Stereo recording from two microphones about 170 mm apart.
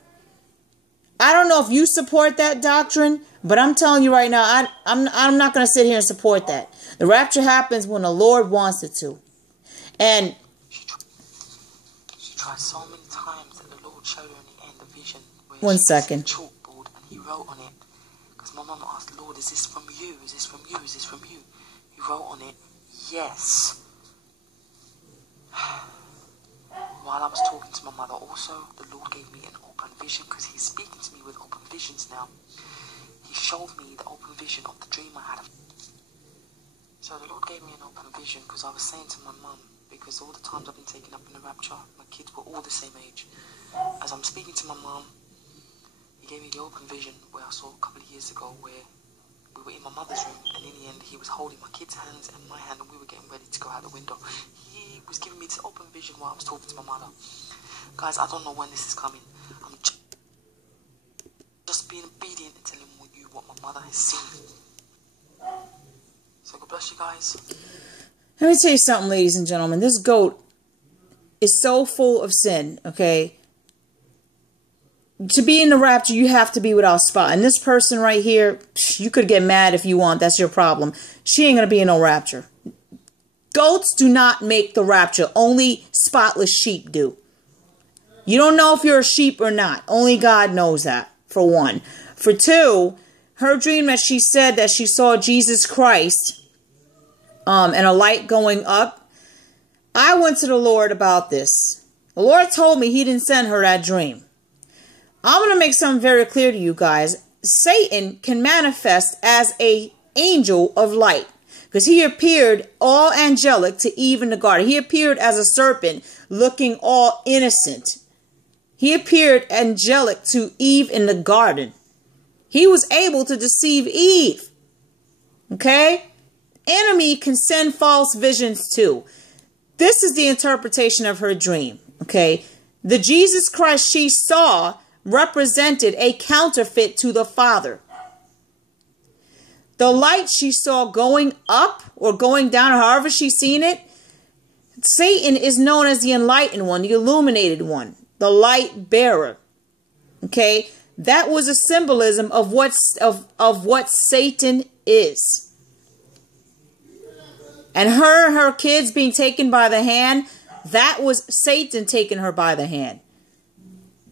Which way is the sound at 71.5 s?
25° left (ahead or behind).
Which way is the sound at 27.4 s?
25° right (ahead or behind).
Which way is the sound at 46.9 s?
25° right (ahead or behind).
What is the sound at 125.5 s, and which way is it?
A woman's voice, 20° left (ahead or behind).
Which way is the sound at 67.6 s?
25° left (ahead or behind).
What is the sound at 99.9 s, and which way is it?
Speech, 20° left (ahead or behind).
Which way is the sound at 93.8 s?
20° left (ahead or behind).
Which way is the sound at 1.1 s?
25° left (ahead or behind).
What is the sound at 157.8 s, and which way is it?
A woman's voice, 20° left (ahead or behind).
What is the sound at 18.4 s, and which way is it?
Speech, 30° right (ahead or behind).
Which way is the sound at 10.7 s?
30° right (ahead or behind).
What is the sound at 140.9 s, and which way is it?
A woman's voice, 20° left (ahead or behind).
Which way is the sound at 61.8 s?
25° right (ahead or behind).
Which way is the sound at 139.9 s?
20° left (ahead or behind).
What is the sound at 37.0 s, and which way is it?
Speech, 25° right (ahead or behind).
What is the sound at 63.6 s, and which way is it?
Speech, 25° right (ahead or behind).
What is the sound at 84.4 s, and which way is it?
Speech, 20° left (ahead or behind).